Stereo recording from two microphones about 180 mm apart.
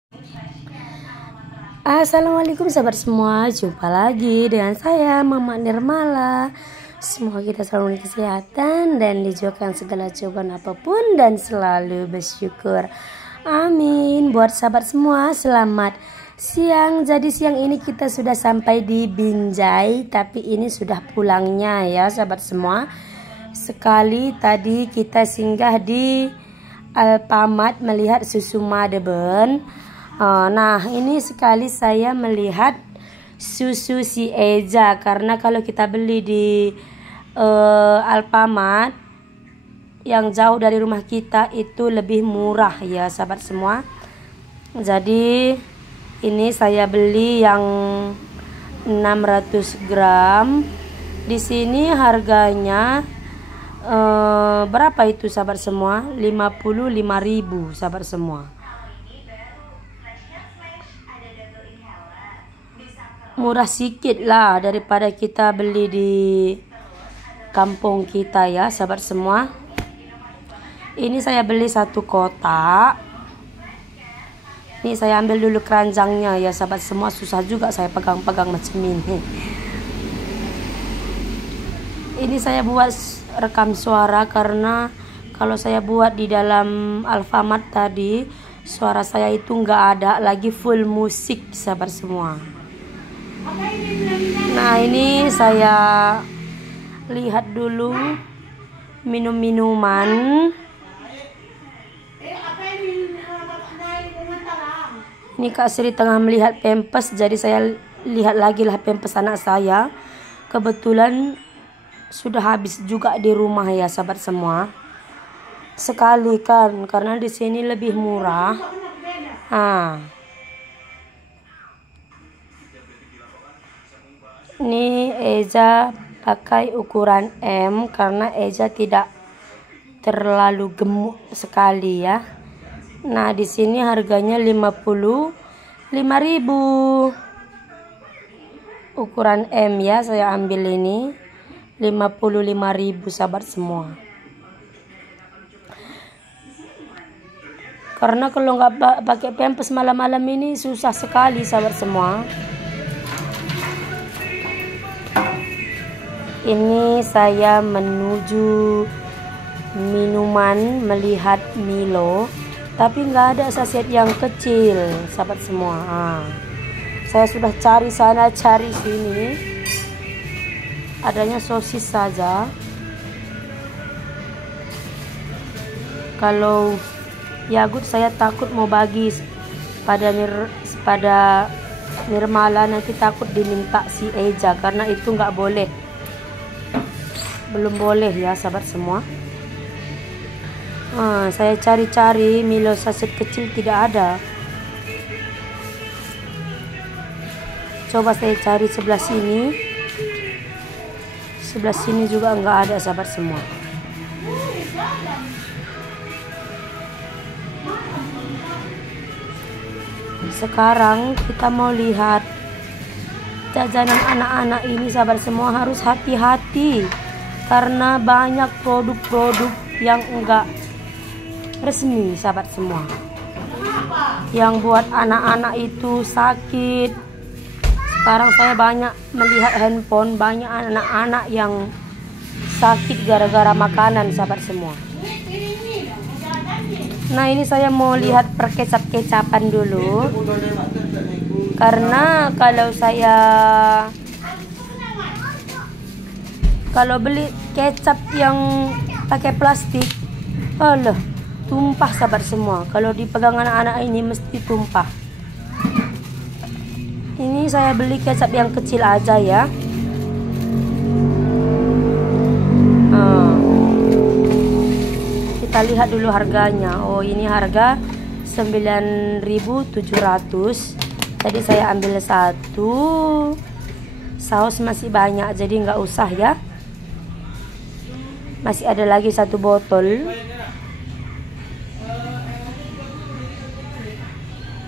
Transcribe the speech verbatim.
Assalamualaikum sahabat semua, jumpa lagi dengan saya Mama Nirmala. Semoga kita selalu memiliki kesehatan dan dijauhkan segala cobaan apapun dan selalu bersyukur. Amin. Buat sahabat semua, selamat siang. Jadi siang ini kita sudah sampai di Binjai, tapi ini sudah pulangnya ya sahabat semua. Sekali tadi kita singgah di Alfamart melihat susu Madeben. Nah ini sekali saya melihat susu si Eja, karena kalau kita beli di uh, Alfamart yang jauh dari rumah kita itu lebih murah ya sahabat semua. Jadi ini saya beli yang enam ratus gram. Di sini harganya uh, berapa itu sahabat semua? lima puluh lima ribu sahabat semua. Murah sikit lah daripada kita beli di kampung kita ya sahabat semua. Ini saya beli satu kotak. Ini saya ambil dulu keranjangnya ya sahabat semua. Susah juga saya pegang-pegang macam ini. Ini saya buat rekam suara karena kalau saya buat di dalam Alfamart tadi, suara saya itu nggak ada lagi, full musik sahabat semua. Nah ini saya lihat dulu minum-minuman. Ini Kak Sri tengah melihat Pampers, jadi saya lihat lagi lah Pampers anak saya. Kebetulan sudah habis juga di rumah ya sahabat semua. Sekali kan, karena di sini lebih murah. Ah. Ini Eja pakai ukuran M karena Eja tidak terlalu gemuk sekali ya. Nah di sini harganya lima puluh lima ribu. Ukuran M ya, saya ambil ini lima puluh lima ribu sahabat semua. Karena kalau nggak pakai Pampers malam-malam ini susah sekali sahabat semua. Ini saya menuju minuman melihat Milo, tapi nggak ada saset yang kecil sahabat semua. Nah, saya sudah cari sana cari sini, adanya sosis saja. Kalau yogurt saya takut mau bagi pada nir, pada Nirmala, nanti takut diminta si Eja karena itu nggak boleh. Belum boleh ya sahabat semua. Nah, saya cari-cari Milo saset kecil tidak ada. Coba saya cari sebelah sini. Sebelah sini juga enggak ada sahabat semua. Sekarang kita mau lihat jajanan anak-anak ini sahabat semua. Harus hati-hati karena banyak produk-produk yang enggak resmi sahabat semua, yang buat anak-anak itu sakit. Sekarang saya banyak melihat handphone, banyak anak-anak yang sakit gara-gara makanan sahabat semua. Nah ini saya mau lihat perkecap-kecapan dulu, karena kalau saya kalau beli kecap yang pakai plastik, alah, tumpah sahabat semua. Kalau dipegang anak-anak ini mesti tumpah. Ini saya beli kecap yang kecil aja ya. Nah, kita lihat dulu harganya. Oh ini harga sembilan ribu tujuh ratus. Tadi saya ambil satu. Saus masih banyak jadi nggak usah ya. Masih ada lagi satu botol.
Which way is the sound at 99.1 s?
Centre (ahead or behind).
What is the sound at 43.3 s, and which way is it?
A woman's voice, 5° left (ahead or behind).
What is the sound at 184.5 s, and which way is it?
A woman's voice, 5° right (ahead or behind).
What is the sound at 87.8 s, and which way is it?
A woman's voice, 5° left (ahead or behind).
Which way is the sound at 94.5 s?
20° right (ahead or behind).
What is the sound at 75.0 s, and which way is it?
Speech, 20° right (ahead or behind).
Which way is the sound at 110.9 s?
Centre (ahead or behind).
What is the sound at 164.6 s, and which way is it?
A woman's voice, 15° right (ahead or behind).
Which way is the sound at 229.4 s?
15° right (ahead or behind).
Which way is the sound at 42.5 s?
10° right (ahead or behind).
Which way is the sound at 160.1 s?
10° right (ahead or behind).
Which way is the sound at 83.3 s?
15° right (ahead or behind).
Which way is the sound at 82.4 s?
20° right (ahead or behind).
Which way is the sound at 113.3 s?
20° right (ahead or behind).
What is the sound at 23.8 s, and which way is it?
A woman's voice, 15° right (ahead or behind).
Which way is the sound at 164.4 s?
10° left (ahead or behind).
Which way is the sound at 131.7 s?
10° left (ahead or behind).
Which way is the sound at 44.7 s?
10° right (ahead or behind).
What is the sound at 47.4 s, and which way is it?
A woman's voice, 5° right (ahead or behind).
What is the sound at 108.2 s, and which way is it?
A woman's voice, 20° right (ahead or behind).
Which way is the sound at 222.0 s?
10° right (ahead or behind).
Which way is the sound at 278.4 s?
5° right (ahead or behind).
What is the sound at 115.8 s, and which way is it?
A woman's voice, 15° right (ahead or behind).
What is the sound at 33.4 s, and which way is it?
A woman's voice, centre (ahead or behind).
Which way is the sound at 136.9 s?
Centre (ahead or behind).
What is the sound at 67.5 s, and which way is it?
A woman's voice, 10° right (ahead or behind).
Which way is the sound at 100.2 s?
5° left (ahead or behind).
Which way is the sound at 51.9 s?
20° right (ahead or behind).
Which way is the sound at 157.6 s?
5° right (ahead or behind).